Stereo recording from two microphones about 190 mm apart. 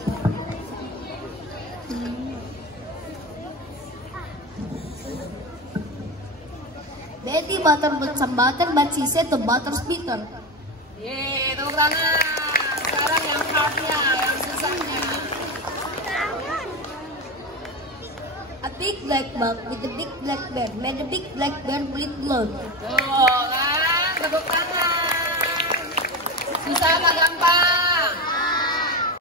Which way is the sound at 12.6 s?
55° left (ahead or behind).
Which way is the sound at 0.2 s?
15° right (ahead or behind).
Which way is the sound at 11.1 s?
20° right (ahead or behind).